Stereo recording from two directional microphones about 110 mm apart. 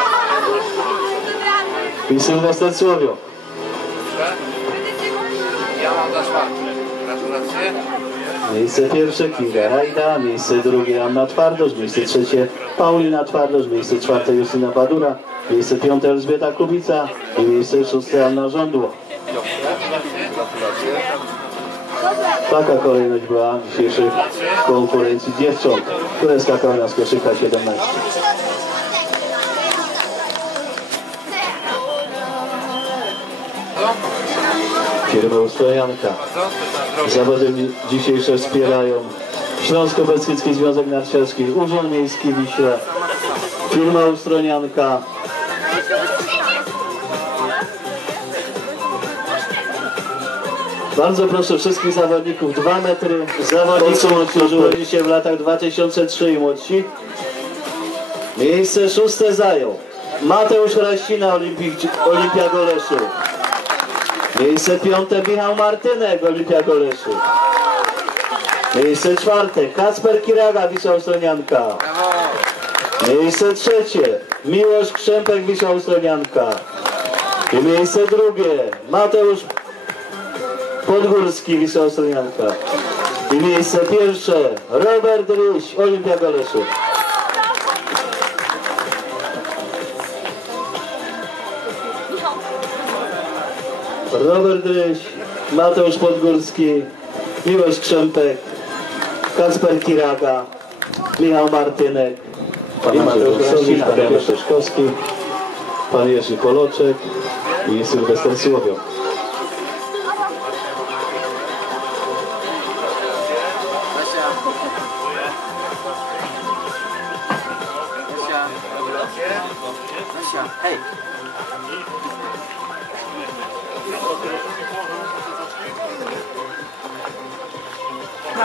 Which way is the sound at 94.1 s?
5° left (ahead or behind).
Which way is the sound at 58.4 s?
5° left (ahead or behind).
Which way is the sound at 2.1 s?
10° left (ahead or behind).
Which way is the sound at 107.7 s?
10° left (ahead or behind).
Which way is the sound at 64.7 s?
5° left (ahead or behind).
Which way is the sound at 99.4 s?
5° left (ahead or behind).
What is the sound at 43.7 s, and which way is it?
Speech, 5° left (ahead or behind).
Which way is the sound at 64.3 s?
25° right (ahead or behind).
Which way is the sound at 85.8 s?
5° left (ahead or behind).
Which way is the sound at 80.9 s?
5° left (ahead or behind).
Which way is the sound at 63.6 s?
15° right (ahead or behind).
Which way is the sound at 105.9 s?
10° left (ahead or behind).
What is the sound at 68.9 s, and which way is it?
A man's voice, centre (ahead or behind).